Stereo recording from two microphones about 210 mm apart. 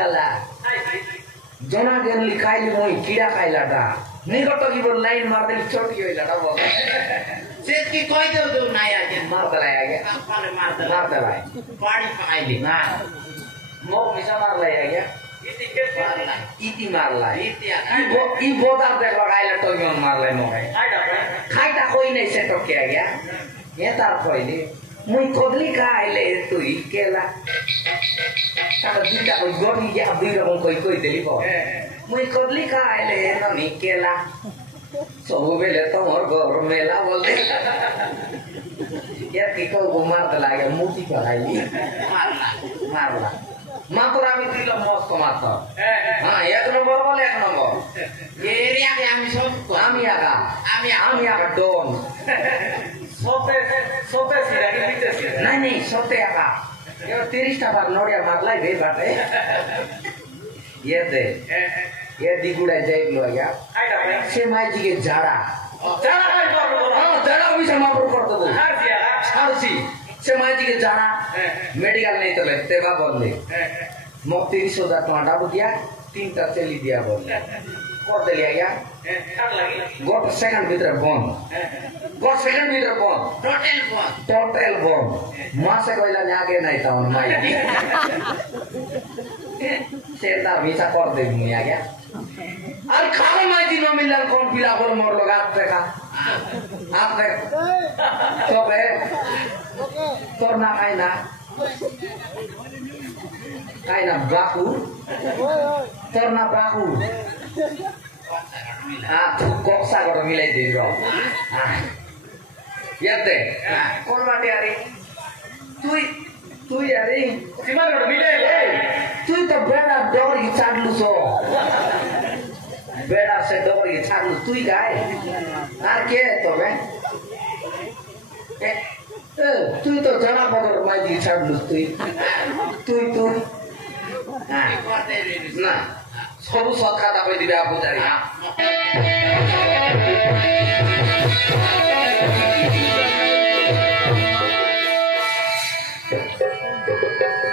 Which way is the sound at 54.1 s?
45° right (ahead or behind).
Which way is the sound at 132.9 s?
45° right (ahead or behind).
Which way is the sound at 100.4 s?
45° right (ahead or behind).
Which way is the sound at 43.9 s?
45° right (ahead or behind).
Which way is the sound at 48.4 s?
45° right (ahead or behind).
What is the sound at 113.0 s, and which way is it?
A man's voice, 45° right (ahead or behind).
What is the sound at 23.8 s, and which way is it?
A man's voice, 45° right (ahead or behind).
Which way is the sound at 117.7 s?
45° right (ahead or behind).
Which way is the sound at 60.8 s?
45° right (ahead or behind).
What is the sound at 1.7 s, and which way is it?
A man's voice, 45° right (ahead or behind).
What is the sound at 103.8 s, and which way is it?
A man's voice, 45° right (ahead or behind).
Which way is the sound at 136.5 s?
45° right (ahead or behind).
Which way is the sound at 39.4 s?
45° right (ahead or behind).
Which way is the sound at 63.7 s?
45° right (ahead or behind).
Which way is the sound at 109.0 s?
45° right (ahead or behind).